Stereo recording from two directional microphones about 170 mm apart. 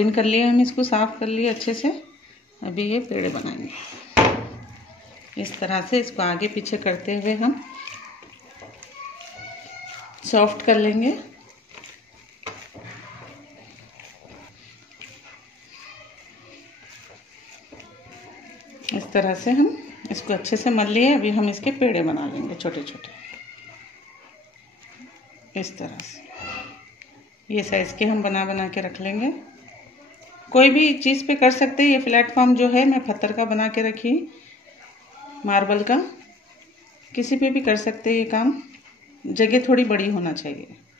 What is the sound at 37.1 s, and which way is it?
A woman's voice, 45° left (ahead or behind).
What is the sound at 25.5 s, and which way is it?
A woman's voice, 45° left (ahead or behind).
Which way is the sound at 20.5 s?
40° left (ahead or behind).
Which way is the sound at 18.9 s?
50° left (ahead or behind).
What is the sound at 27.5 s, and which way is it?
A woman's voice, 45° left (ahead or behind).